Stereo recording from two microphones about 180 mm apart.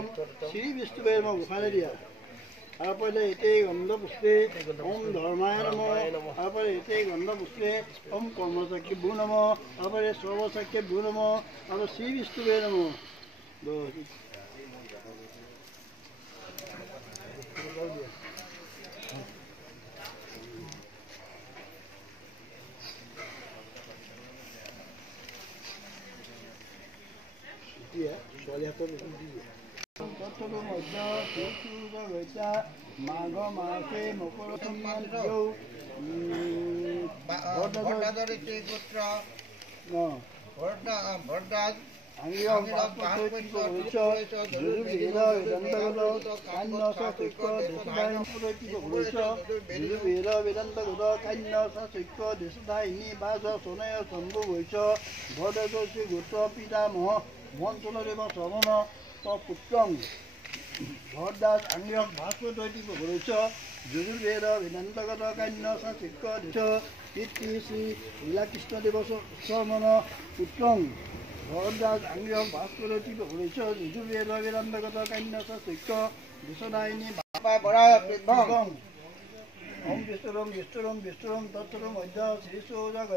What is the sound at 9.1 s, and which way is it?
Speech, 25° left (ahead or behind).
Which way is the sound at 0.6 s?
35° left (ahead or behind).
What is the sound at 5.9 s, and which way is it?
Speech, 15° left (ahead or behind).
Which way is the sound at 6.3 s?
40° left (ahead or behind).